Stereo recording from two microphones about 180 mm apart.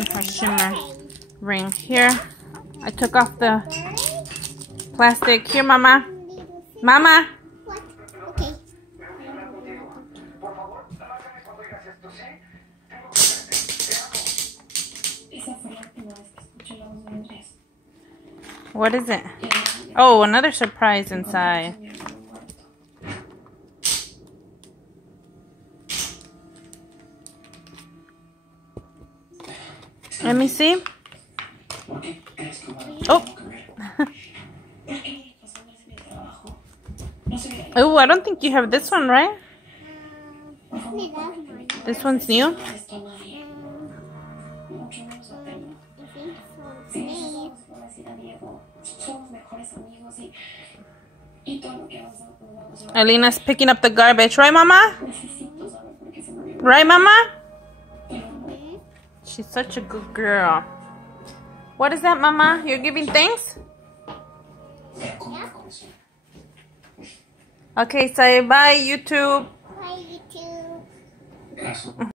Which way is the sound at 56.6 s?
Centre (ahead or behind).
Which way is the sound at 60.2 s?
15° left (ahead or behind).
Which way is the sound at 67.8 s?
10° left (ahead or behind).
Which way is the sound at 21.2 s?
15° left (ahead or behind).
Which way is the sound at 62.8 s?
15° left (ahead or behind).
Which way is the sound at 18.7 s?
10° right (ahead or behind).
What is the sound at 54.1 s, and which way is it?
Speech, centre (ahead or behind).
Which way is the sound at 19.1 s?
10° right (ahead or behind).